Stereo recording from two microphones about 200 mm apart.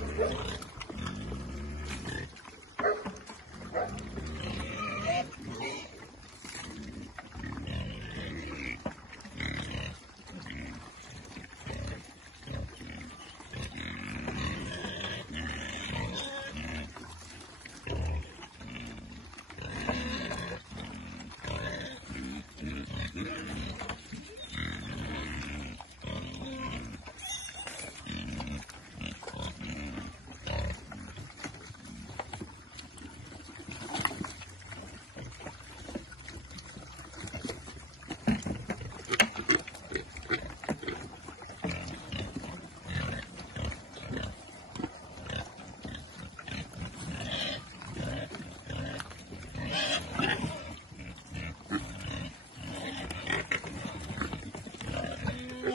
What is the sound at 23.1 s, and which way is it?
Roaring cats, 35° left (ahead or behind).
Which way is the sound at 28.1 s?
35° left (ahead or behind).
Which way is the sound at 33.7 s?
25° left (ahead or behind).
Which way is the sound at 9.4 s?
45° left (ahead or behind).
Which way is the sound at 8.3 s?
50° left (ahead or behind).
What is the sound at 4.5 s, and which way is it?
Pig, 50° left (ahead or behind).